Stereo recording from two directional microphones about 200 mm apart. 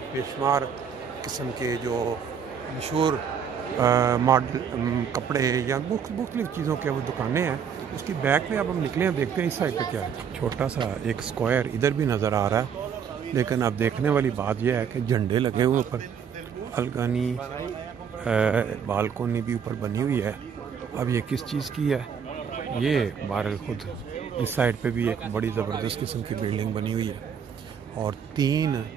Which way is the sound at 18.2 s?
5° right (ahead or behind).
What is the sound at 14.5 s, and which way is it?
A man's voice, 10° right (ahead or behind).